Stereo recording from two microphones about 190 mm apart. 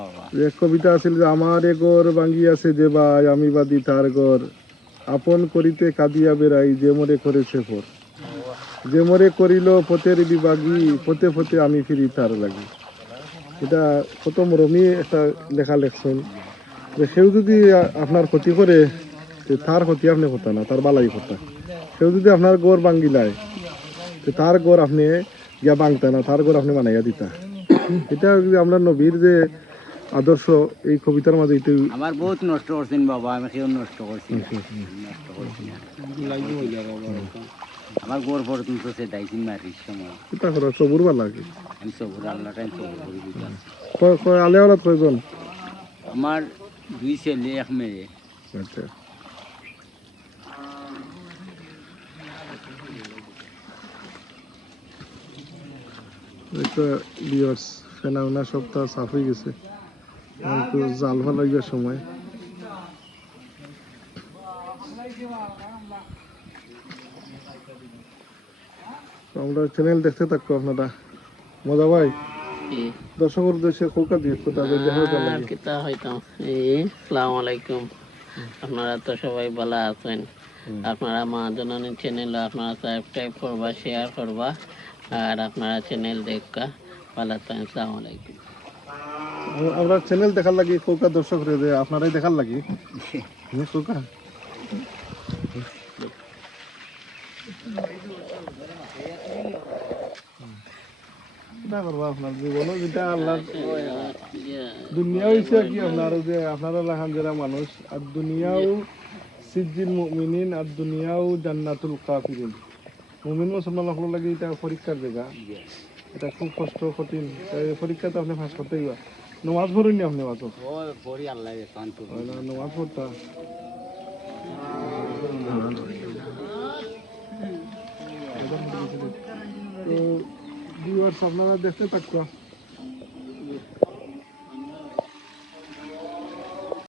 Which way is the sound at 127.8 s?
Centre (ahead or behind).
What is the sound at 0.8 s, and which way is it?
Speech, 10° left (ahead or behind).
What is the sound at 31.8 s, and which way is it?
Speech, centre (ahead or behind).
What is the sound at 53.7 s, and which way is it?
Boat, 15° left (ahead or behind).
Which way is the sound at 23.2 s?
Centre (ahead or behind).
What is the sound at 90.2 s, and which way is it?
Speech, 15° left (ahead or behind).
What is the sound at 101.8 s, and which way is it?
Speech, centre (ahead or behind).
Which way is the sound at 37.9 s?
Centre (ahead or behind).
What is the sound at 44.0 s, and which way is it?
A man's voice, centre (ahead or behind).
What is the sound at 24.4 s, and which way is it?
A man's voice, 10° left (ahead or behind).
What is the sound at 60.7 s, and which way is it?
Speech, centre (ahead or behind).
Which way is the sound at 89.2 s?
Centre (ahead or behind).